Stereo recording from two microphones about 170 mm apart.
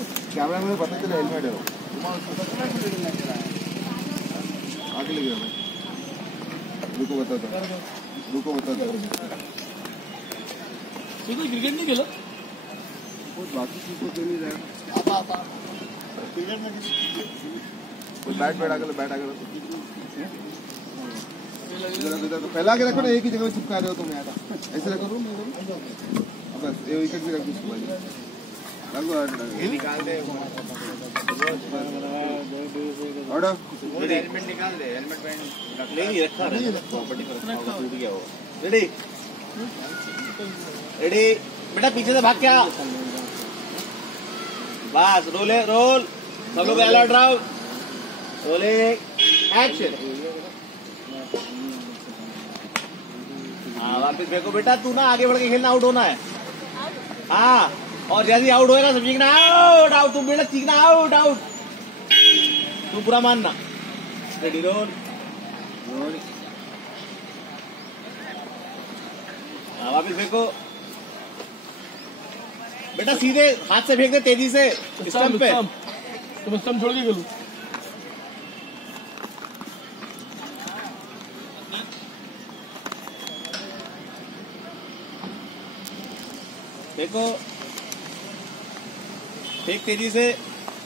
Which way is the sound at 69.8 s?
45° left (ahead or behind).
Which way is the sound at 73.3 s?
50° left (ahead or behind).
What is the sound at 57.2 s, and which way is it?
A man's voice, 40° left (ahead or behind).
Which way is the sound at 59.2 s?
60° left (ahead or behind).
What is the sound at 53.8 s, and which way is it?
A man's voice, 40° left (ahead or behind).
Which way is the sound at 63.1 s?
45° left (ahead or behind).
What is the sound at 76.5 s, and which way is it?
Speech, 30° left (ahead or behind).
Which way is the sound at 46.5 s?
40° left (ahead or behind).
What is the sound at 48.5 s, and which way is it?
A man's voice, 45° left (ahead or behind).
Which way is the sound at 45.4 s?
45° left (ahead or behind).